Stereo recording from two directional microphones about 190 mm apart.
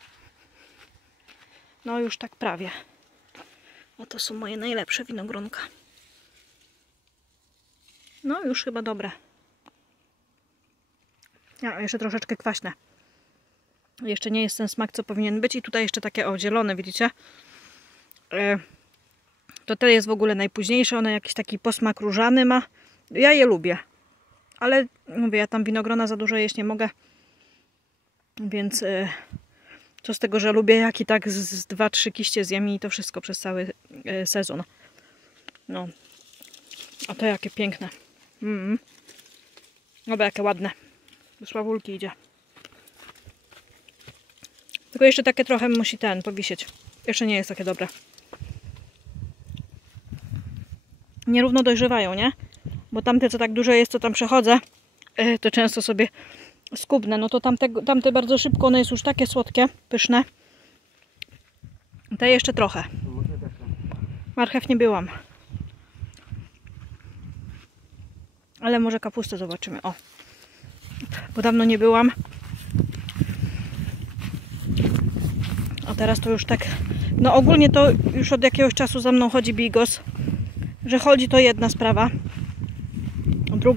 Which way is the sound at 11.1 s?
15° right (ahead or behind).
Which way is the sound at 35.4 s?
5° right (ahead or behind).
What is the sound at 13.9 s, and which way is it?
Speech, 20° right (ahead or behind).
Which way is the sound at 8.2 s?
5° right (ahead or behind).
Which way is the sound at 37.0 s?
5° left (ahead or behind).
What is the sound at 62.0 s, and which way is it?
Speech, 5° right (ahead or behind).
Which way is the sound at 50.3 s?
20° left (ahead or behind).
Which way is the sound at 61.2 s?
Centre (ahead or behind).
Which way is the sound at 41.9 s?
5° left (ahead or behind).